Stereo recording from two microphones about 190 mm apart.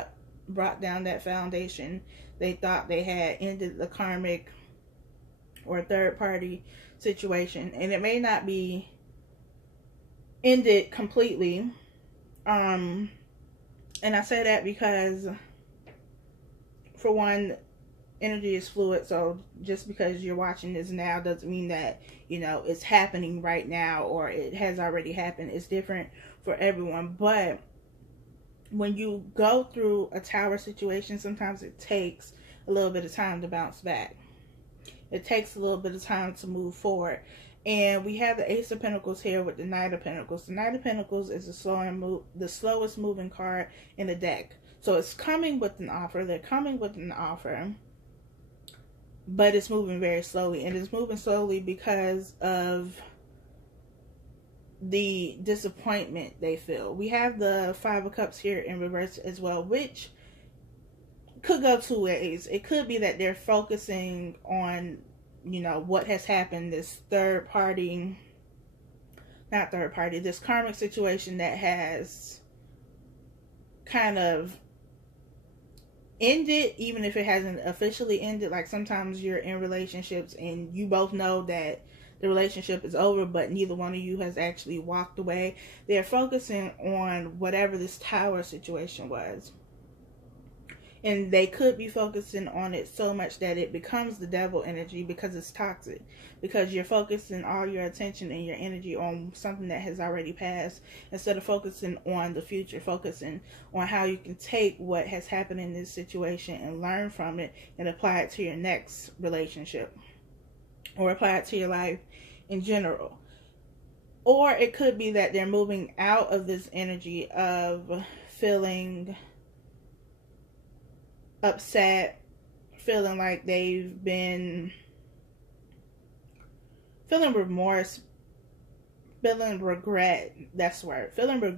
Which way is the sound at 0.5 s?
55° right (ahead or behind).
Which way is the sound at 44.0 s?
50° right (ahead or behind).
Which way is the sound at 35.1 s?
55° right (ahead or behind).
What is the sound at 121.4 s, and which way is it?
Speech, 50° right (ahead or behind).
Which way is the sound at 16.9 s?
50° right (ahead or behind).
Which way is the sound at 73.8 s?
50° right (ahead or behind).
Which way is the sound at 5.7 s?
50° right (ahead or behind).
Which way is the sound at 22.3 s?
50° right (ahead or behind).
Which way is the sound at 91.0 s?
55° right (ahead or behind).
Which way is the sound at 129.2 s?
50° right (ahead or behind).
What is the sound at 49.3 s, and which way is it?
Speech, 50° right (ahead or behind).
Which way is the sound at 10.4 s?
50° right (ahead or behind).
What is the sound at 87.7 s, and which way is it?
Speech, 55° right (ahead or behind).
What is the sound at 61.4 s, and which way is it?
Speech, 50° right (ahead or behind).